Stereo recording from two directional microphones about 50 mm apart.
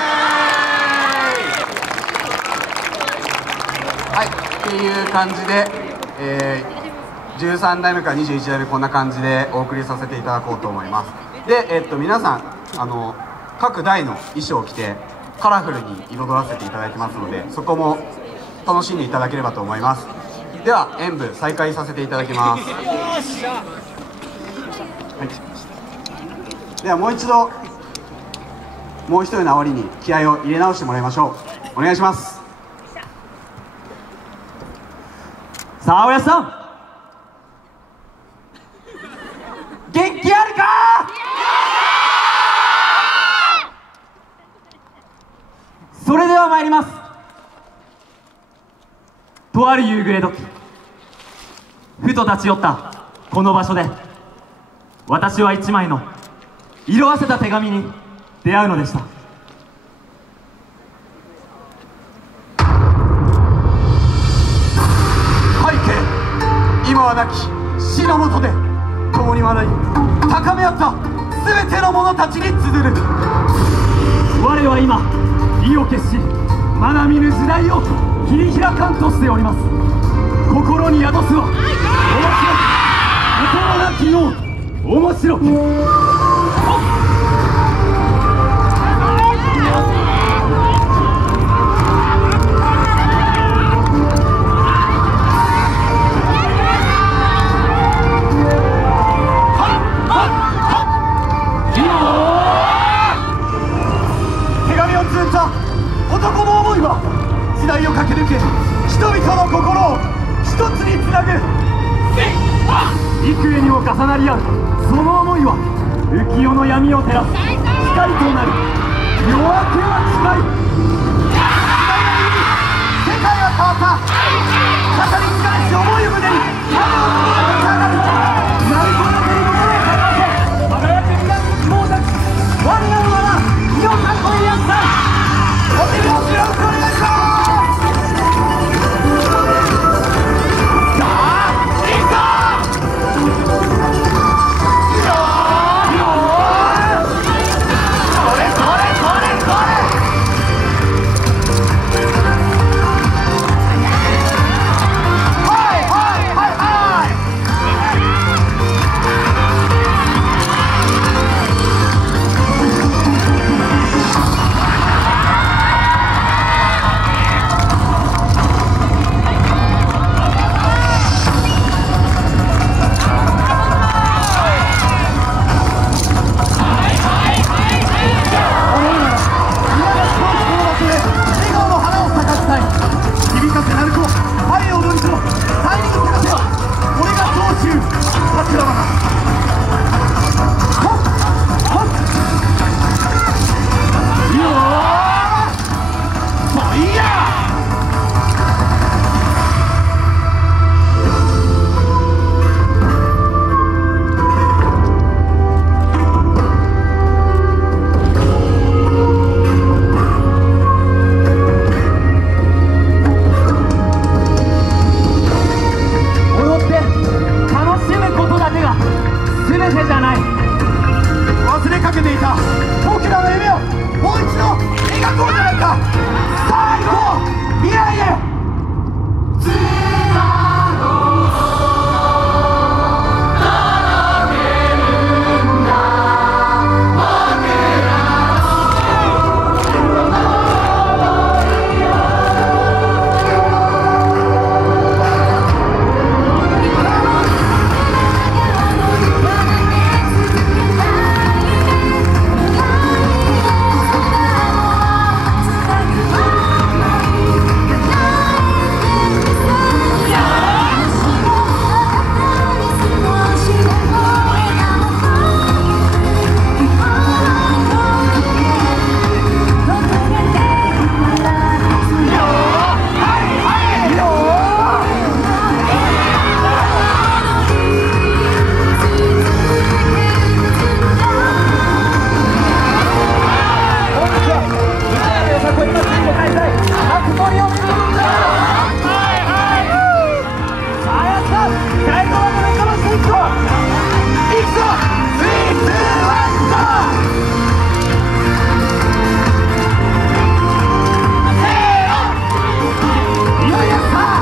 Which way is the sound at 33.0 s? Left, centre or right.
Left.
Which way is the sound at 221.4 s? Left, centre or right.
Centre.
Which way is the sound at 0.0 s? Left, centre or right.
Centre.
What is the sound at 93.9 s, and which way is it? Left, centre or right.
Music, centre.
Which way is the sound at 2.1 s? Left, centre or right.
Left.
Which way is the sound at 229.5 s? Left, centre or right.
Centre.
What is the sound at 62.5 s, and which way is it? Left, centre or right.
Music, centre.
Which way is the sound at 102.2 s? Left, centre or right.
Centre.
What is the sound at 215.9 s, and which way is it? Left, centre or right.
Music, centre.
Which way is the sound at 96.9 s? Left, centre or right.
Centre.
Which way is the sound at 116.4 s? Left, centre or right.
Centre.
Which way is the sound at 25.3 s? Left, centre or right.
Centre.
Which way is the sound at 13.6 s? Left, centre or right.
Centre.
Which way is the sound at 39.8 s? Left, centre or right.
Centre.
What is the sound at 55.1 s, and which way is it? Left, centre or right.
A man's voice, centre.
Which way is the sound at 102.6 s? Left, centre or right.
Centre.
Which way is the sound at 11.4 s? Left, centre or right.
Centre.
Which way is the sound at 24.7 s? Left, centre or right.
Left.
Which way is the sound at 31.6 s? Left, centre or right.
Centre.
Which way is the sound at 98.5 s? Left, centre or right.
Centre.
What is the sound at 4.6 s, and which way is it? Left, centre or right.
A man's voice, centre.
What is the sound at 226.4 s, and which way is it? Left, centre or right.
Music, centre.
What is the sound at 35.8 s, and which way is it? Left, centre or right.
A man's voice, centre.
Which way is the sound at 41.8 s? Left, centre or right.
Centre.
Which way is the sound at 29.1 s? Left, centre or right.
Centre.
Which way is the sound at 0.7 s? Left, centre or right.
Centre.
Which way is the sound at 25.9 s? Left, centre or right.
Centre.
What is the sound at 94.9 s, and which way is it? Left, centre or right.
Music, centre.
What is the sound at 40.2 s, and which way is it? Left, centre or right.
Yell, centre.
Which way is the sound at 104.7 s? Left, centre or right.
Centre.